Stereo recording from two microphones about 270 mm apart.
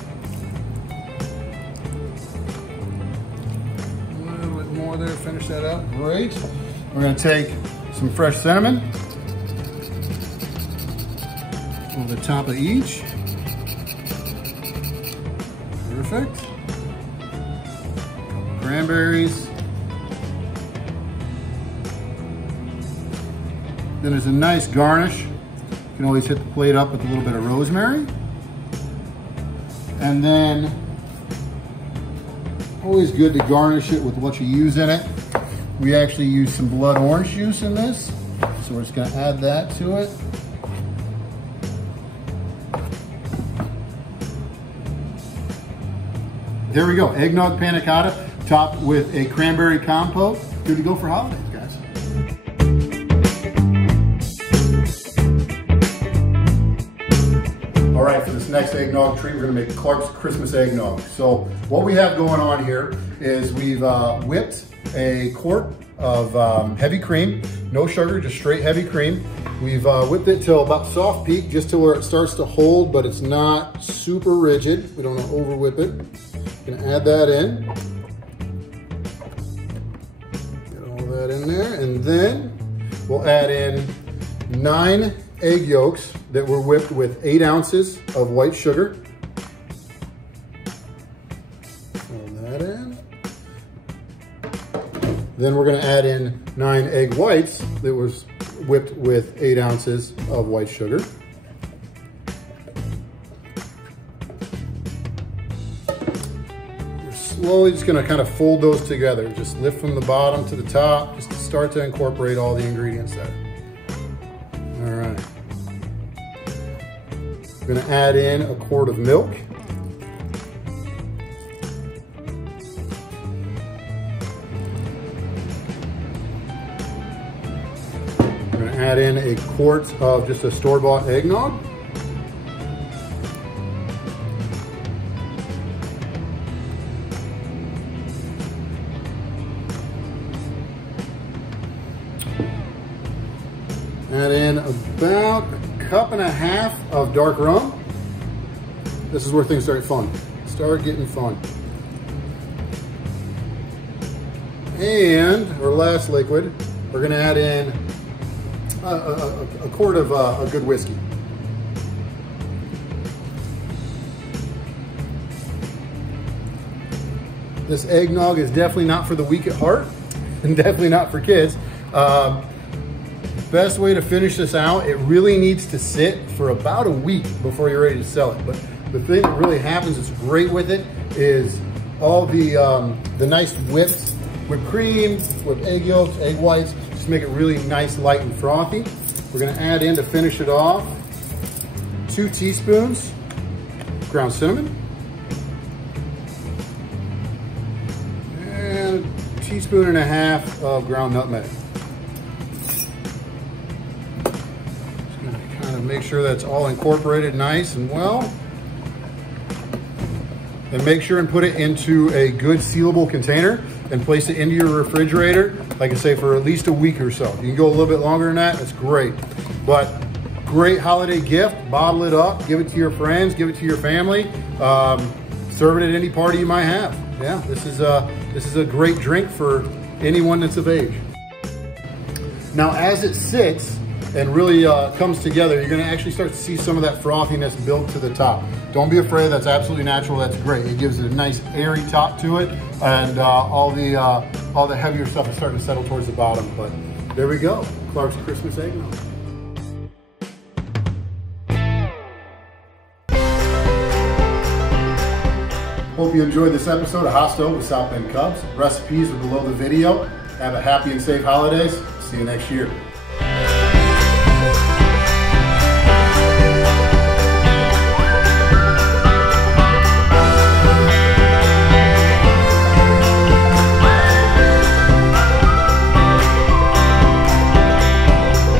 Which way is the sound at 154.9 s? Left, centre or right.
Centre.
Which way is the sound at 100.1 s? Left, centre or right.
Centre.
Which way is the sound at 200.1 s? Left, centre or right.
Centre.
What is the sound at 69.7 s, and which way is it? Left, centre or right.
Speech, centre.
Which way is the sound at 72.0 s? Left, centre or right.
Centre.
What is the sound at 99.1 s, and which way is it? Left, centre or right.
Speech, centre.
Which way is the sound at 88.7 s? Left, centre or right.
Centre.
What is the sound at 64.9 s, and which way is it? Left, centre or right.
A man's voice, centre.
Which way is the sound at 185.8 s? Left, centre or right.
Left.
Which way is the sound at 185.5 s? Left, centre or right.
Left.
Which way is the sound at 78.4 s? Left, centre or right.
Centre.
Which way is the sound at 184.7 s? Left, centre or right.
Centre.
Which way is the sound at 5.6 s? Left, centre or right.
Centre.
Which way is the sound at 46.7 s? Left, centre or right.
Centre.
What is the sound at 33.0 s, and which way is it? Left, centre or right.
Speech, centre.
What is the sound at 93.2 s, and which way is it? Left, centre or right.
Music, centre.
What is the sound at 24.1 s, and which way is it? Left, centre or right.
Speech, centre.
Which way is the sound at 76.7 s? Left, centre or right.
Centre.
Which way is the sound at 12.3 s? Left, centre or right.
Centre.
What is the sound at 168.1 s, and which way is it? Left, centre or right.
Speech, centre.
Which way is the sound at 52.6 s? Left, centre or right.
Centre.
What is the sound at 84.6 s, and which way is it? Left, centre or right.
Speech, centre.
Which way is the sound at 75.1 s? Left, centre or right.
Centre.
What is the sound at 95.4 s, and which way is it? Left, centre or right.
Speech, centre.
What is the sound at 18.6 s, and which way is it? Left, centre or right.
Music, centre.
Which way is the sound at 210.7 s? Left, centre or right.
Centre.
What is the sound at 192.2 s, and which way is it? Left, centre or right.
Speech, centre.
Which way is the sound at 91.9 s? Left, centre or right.
Centre.